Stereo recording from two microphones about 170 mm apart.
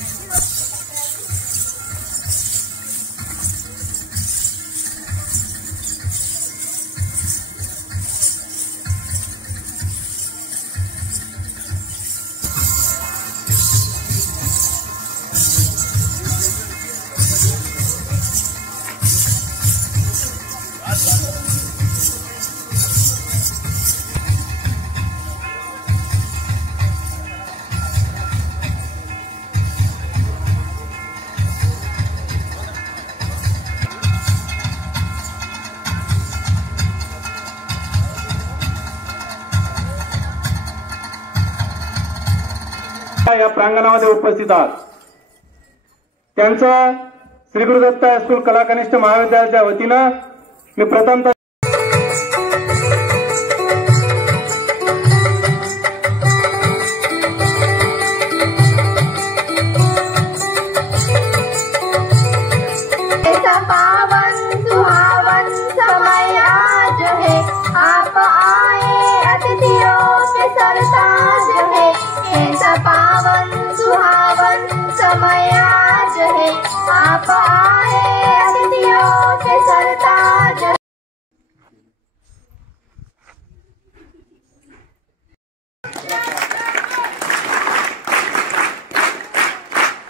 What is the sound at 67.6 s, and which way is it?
Music, 10° right (ahead or behind).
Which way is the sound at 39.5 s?
15° right (ahead or behind).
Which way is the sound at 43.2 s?
40° right (ahead or behind).